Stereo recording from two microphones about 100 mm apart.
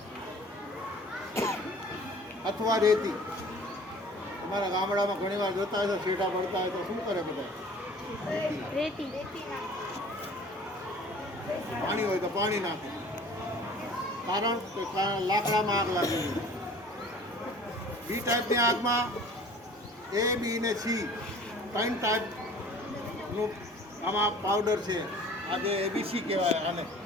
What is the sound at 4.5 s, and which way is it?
Speech, 45° right (ahead or behind).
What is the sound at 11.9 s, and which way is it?
Speech, 30° right (ahead or behind).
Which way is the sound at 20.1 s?
35° right (ahead or behind).